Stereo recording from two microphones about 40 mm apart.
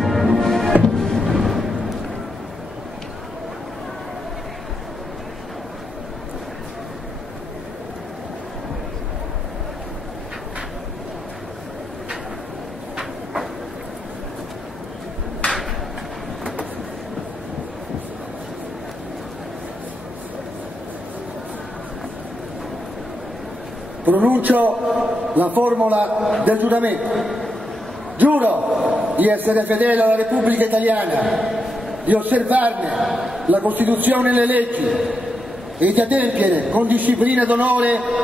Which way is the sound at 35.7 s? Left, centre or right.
Right.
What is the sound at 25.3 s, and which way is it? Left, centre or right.
A man's voice, right.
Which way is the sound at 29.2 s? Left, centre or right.
Right.